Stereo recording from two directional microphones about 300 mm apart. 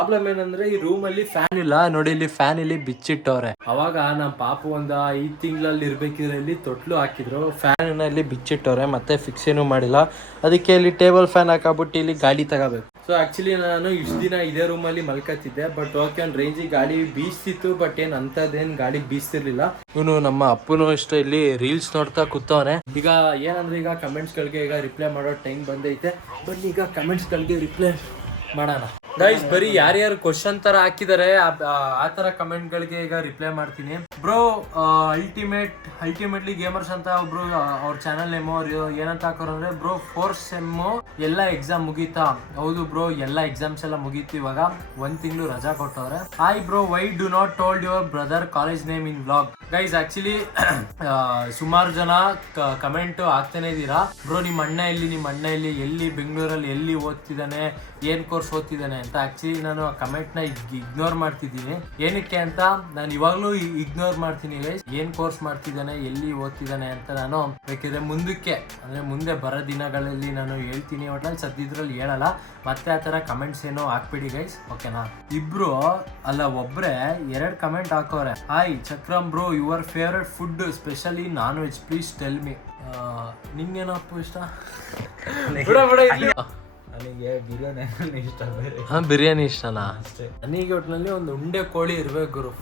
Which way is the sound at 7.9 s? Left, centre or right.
Centre.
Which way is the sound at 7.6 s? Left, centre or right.
Centre.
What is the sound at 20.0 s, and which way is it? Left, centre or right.
Speech, centre.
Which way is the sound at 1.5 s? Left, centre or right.
Centre.